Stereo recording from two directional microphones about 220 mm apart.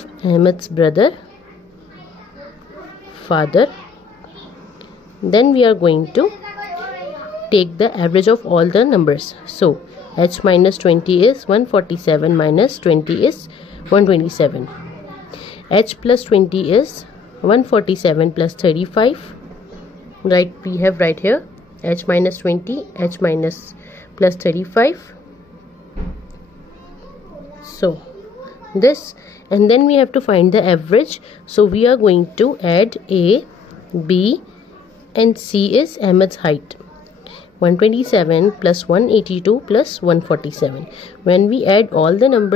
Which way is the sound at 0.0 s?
25° left (ahead or behind).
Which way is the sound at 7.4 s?
25° left (ahead or behind).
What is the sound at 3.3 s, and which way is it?
Speech, 20° left (ahead or behind).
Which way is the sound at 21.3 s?
10° left (ahead or behind).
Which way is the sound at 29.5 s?
20° left (ahead or behind).